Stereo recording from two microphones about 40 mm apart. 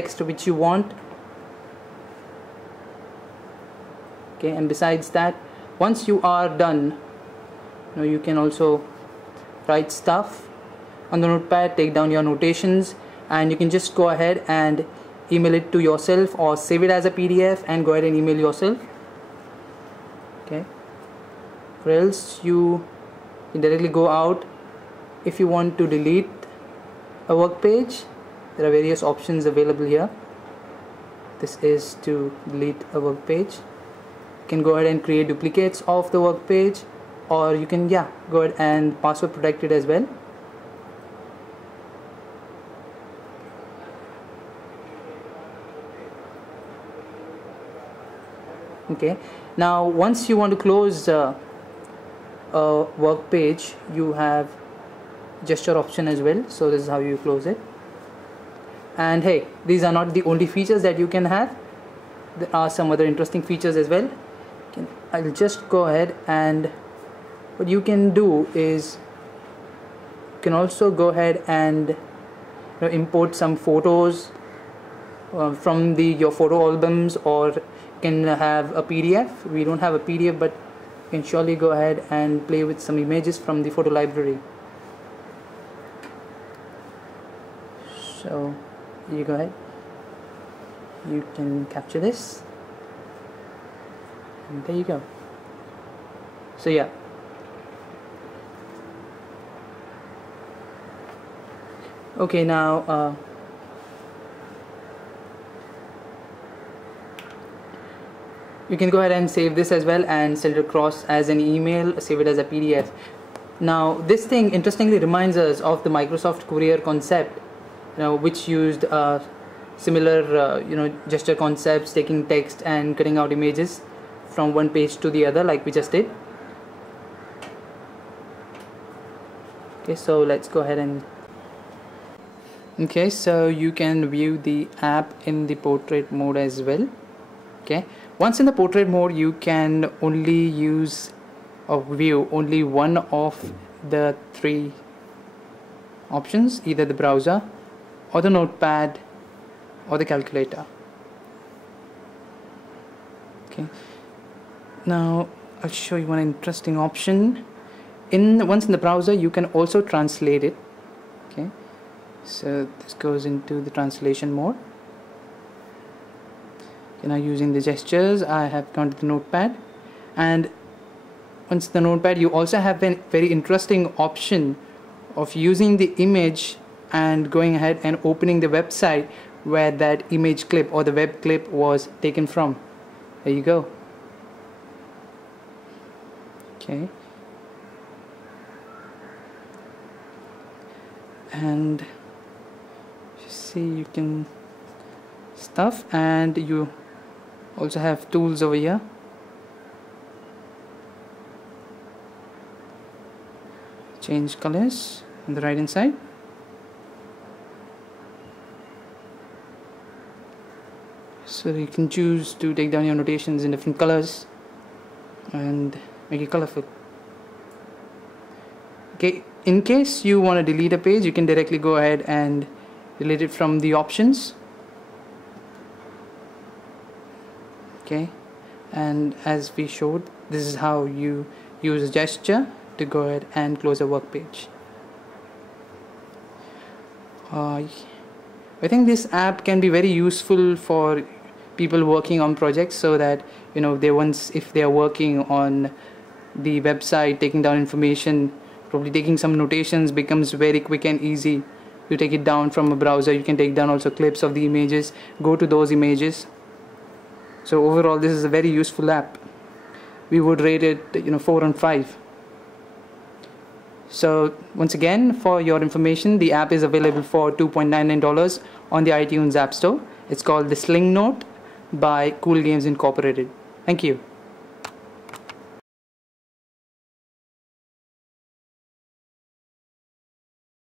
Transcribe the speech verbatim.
text which you want. Okay, and besides that, once you are done, you know, you can also write stuff on the notepad, take down your notations, and you can just go ahead and email it to yourself or save it as a P D F and go ahead and email yourself. Okay, or else you directly go out. If you want to delete a work page, there are various options available here. This is to delete a work page. You can go ahead and create duplicates of the work page, or you can yeah go ahead and password protect it as well. Okay, now once you want to close uh, a work page, you have gesture option as well. So this is how you close it. And hey, these are not the only features that you can have. There are some other interesting features as well. Can, I'll just go ahead, and what you can do is you can also go ahead and you know, import some photos uh, from the your photo albums, or you can have a P D F. We don't have a P D F, but you can surely go ahead and play with some images from the photo library. So you go ahead, you can capture this, and there you go. So yeah, okay, now uh, you can go ahead and save this as well and send it across as an email, save it as a P D F. Now this thing interestingly reminds us of the Microsoft Courier concept, you know, which used uh, similar uh, you know gesture concepts, taking text and cutting out images from one page to the other, like we just did. Okay, so let's go ahead and okay, so you can view the app in the portrait mode as well. Okay, once in the portrait mode, you can only use or view only one of the three options, either the browser or the notepad or the calculator. Okay, now I'll show you one interesting option. In once in the browser, you can also translate it. Okay, so this goes into the translation mode. Okay, now using the gestures, I have gone to the notepad, and once the notepad, you also have a very interesting option of using the image and going ahead and opening the website where that image clip or the web clip was taken from. There you go. Okay, and you see you can stuff, and you also have tools over here. Change colors on the right hand side. So you can choose to take down your notations in different colors and make it colorful. Okay, in case you want to delete a page, you can directly go ahead and delete it from the options. Okay, and as we showed, this is how you use a gesture to go ahead and close a work page. Uh, I think this app can be very useful for people working on projects, so that you know they once if they are working on the website, taking down information, probably taking some notations becomes very quick and easy. You take it down from a browser, you can take down also clips of the images, go to those images. So overall, this is a very useful app. We would rate it, you know, four and five. So once again, for your information, the app is available for two point nine nine dollars on the iTunes App Store. It's called the Sling Note by Cool Games Incorporated. Thank you.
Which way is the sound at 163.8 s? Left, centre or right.
Centre.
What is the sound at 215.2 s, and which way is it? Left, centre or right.
Speech, centre.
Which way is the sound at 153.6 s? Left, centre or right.
Left.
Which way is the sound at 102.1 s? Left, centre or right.
Centre.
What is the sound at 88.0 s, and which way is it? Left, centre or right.
Owl, centre.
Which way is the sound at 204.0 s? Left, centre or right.
Centre.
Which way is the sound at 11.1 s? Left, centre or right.
Centre.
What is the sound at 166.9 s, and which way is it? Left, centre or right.
Speech, centre.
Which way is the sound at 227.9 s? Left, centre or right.
Centre.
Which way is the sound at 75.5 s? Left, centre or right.
Centre.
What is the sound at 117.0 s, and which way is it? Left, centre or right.
Speech, centre.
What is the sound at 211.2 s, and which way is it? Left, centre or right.
Speech, centre.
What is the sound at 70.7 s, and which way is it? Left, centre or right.
Speech, centre.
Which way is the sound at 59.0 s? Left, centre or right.
Centre.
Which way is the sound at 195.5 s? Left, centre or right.
Centre.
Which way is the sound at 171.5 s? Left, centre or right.
Centre.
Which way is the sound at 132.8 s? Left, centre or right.
Centre.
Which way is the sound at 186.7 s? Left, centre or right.
Centre.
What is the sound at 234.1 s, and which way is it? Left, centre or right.
Speech, centre.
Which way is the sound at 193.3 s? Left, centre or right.
Centre.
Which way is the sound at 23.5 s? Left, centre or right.
Centre.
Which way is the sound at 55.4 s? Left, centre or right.
Centre.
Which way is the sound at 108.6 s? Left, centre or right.
Centre.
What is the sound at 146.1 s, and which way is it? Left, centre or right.
Speech, centre.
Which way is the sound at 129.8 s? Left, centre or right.
Centre.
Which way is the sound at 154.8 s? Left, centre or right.
Centre.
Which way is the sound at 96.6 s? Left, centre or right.
Centre.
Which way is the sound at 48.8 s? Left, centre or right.
Centre.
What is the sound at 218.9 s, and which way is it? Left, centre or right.
Speech, centre.